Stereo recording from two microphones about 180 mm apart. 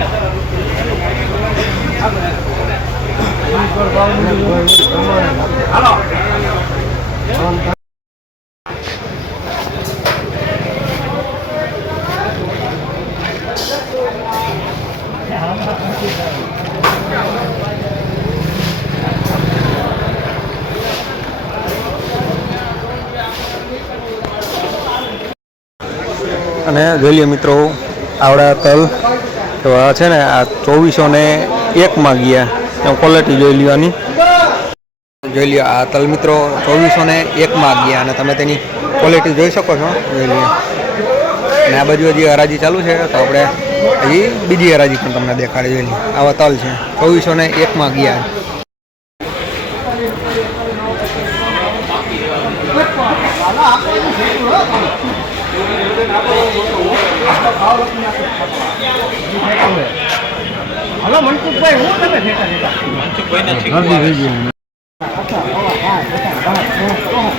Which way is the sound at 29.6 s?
Centre (ahead or behind).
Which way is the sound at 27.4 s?
5° left (ahead or behind).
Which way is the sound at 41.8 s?
5° left (ahead or behind).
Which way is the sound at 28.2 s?
15° right (ahead or behind).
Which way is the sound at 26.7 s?
10° right (ahead or behind).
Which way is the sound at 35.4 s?
Centre (ahead or behind).